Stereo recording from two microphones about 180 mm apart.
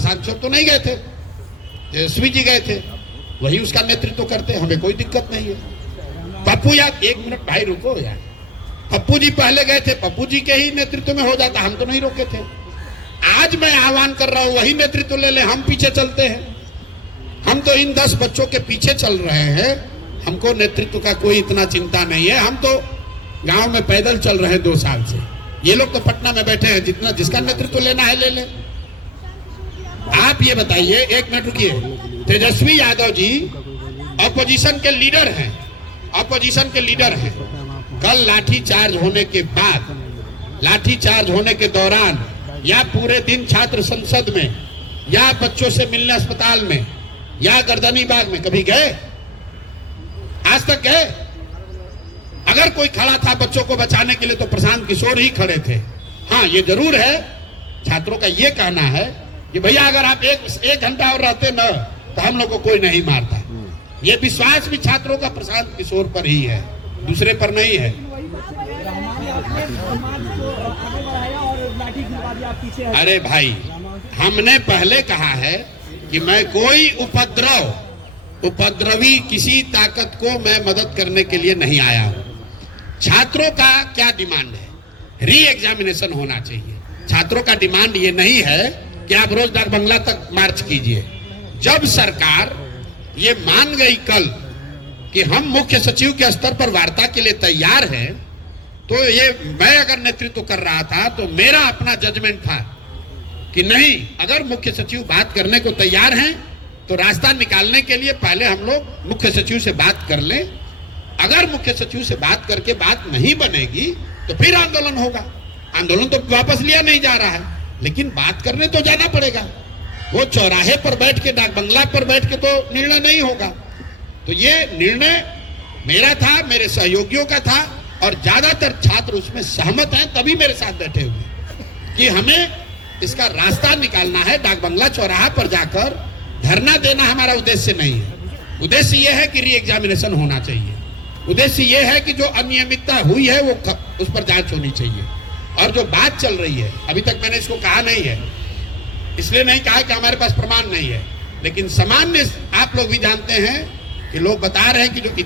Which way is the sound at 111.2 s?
50° left (ahead or behind).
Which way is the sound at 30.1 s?
50° left (ahead or behind).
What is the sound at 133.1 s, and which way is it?
A man's voice, 45° left (ahead or behind).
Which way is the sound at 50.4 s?
45° left (ahead or behind).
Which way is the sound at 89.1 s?
50° left (ahead or behind).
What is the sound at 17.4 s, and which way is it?
A man's voice, 50° left (ahead or behind).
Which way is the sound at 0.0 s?
45° left (ahead or behind).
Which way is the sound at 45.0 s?
45° left (ahead or behind).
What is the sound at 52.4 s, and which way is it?
A man's voice, 45° left (ahead or behind).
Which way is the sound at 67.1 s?
45° left (ahead or behind).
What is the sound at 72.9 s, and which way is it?
A man's voice, 45° left (ahead or behind).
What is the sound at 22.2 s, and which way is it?
A man's voice, 50° left (ahead or behind).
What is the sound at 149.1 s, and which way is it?
A man's voice, 45° left (ahead or behind).